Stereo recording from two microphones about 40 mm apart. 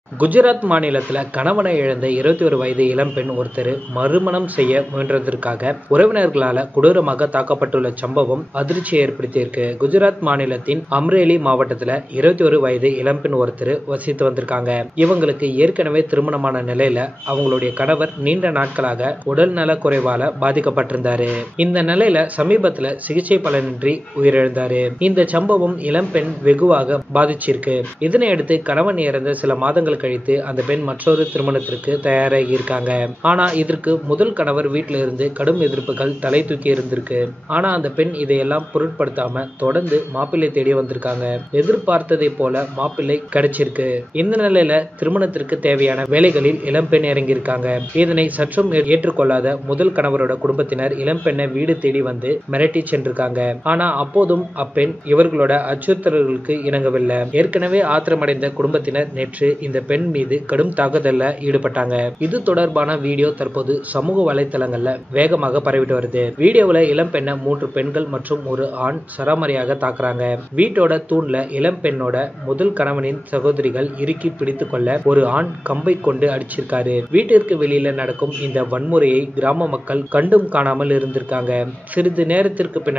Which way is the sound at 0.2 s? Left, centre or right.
Right.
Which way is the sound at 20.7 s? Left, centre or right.
Right.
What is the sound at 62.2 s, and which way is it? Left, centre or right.
A man's voice, right.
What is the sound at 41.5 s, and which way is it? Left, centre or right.
Speech, right.